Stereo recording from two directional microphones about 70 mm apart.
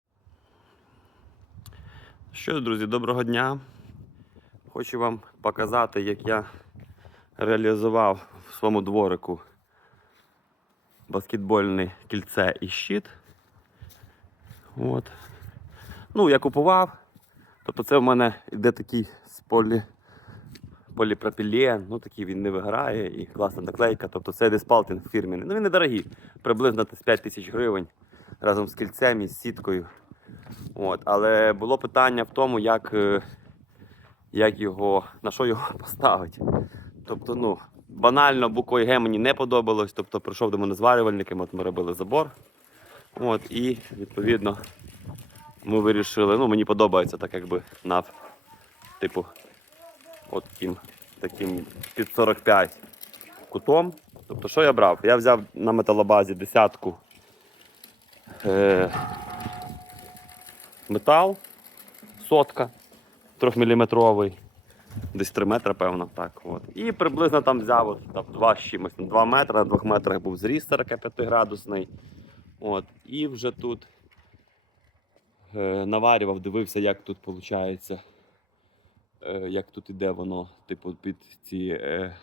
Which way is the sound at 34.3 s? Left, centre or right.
Left.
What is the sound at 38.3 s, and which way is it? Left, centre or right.
Speech, centre.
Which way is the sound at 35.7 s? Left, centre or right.
Left.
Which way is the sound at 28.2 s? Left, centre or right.
Left.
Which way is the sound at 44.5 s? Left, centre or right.
Left.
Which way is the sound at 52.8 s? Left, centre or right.
Left.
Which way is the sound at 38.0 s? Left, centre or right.
Left.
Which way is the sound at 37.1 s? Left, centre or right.
Left.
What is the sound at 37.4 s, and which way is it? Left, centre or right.
Speech, left.